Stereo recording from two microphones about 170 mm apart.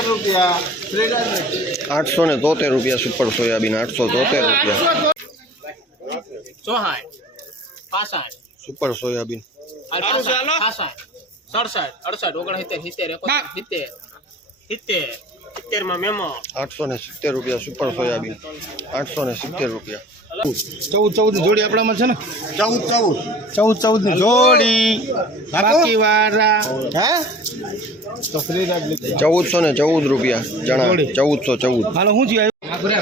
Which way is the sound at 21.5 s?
70° right (ahead or behind).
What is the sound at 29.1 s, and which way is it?
Speech, 10° left (ahead or behind).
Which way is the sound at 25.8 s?
75° right (ahead or behind).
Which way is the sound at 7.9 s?
35° left (ahead or behind).